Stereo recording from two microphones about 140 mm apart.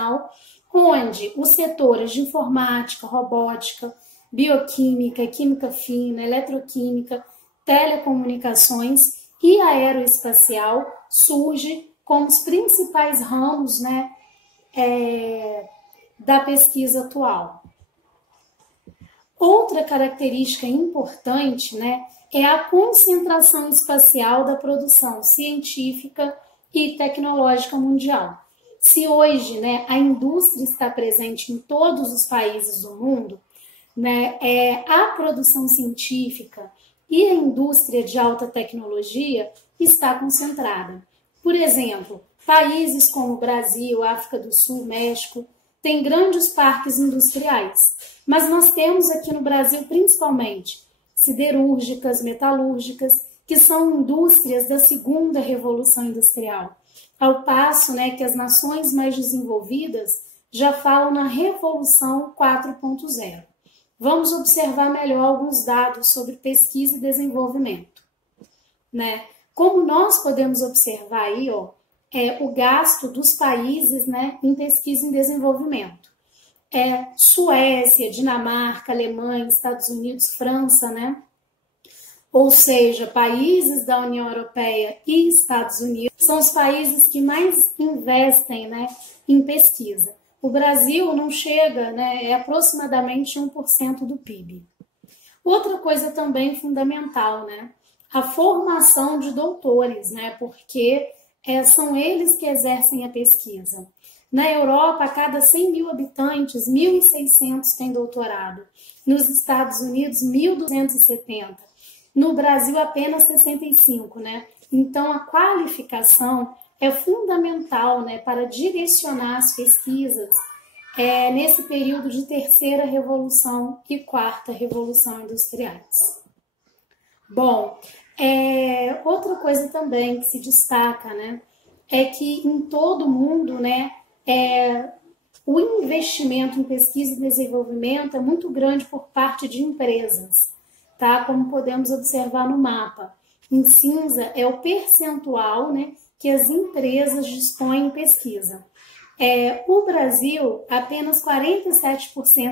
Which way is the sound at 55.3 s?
55° left (ahead or behind).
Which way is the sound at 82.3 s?
55° left (ahead or behind).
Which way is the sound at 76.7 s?
55° left (ahead or behind).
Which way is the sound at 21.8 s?
55° left (ahead or behind).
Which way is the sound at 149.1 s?
55° left (ahead or behind).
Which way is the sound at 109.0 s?
55° left (ahead or behind).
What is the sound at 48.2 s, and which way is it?
A woman's voice, 55° left (ahead or behind).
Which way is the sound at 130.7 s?
50° left (ahead or behind).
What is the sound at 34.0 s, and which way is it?
A woman's voice, 65° left (ahead or behind).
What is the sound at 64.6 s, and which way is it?
A woman's voice, 55° left (ahead or behind).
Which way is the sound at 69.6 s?
50° left (ahead or behind).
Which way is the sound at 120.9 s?
60° left (ahead or behind).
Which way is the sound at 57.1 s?
55° left (ahead or behind).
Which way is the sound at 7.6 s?
50° left (ahead or behind).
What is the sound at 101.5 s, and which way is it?
A woman's voice, 60° left (ahead or behind).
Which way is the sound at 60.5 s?
55° left (ahead or behind).